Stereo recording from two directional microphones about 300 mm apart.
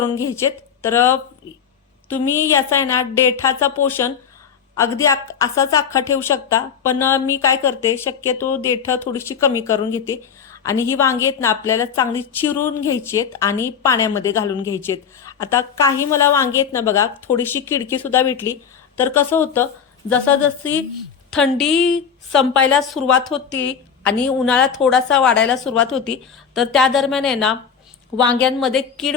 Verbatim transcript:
करून घ्यायचेत. तर तुम्ही याचा आहे ना देठाचा पोषण अगदी असाच अख्खा ठेवू शकता, पण मी काय करते शक्यतो देठ थोडीशी कमी करून घेते आणि ही वांगी आहेत ना आपल्याला चांगली चिरून घ्यायची आहेत आणि पाण्यामध्ये घालून घ्यायची आहेत. आता काही मला वांगी आहेत ना बघा थोडीशी किडकी सुद्धा भेटली, तर कसं होतं जसं जशी थंडी संपायला सुरुवात होती आणि उन्हाळा थोडासा वाढायला सुरुवात होती, तर त्या दरम्यान आहे ना वांग्यांमध्ये कीड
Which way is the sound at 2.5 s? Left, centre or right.
Centre.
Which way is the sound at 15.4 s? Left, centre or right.
Centre.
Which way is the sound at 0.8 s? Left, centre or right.
Centre.